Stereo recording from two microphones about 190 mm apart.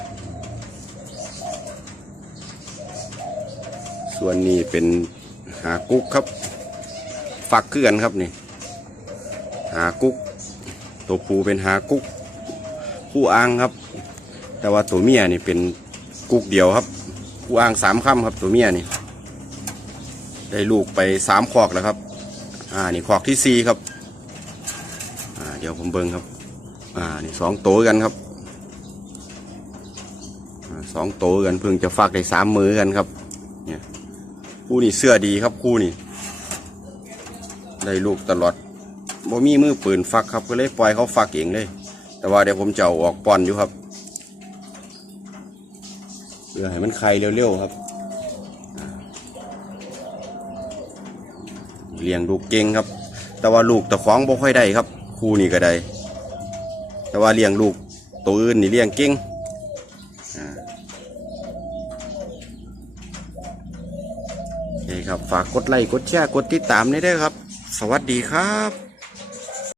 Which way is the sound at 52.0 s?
Centre (ahead or behind).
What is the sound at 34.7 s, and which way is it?
Speech, centre (ahead or behind).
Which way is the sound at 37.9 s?
Centre (ahead or behind).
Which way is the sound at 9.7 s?
Centre (ahead or behind).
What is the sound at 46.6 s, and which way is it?
Speech, 30° left (ahead or behind).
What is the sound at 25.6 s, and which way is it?
Speech, centre (ahead or behind).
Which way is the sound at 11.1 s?
Centre (ahead or behind).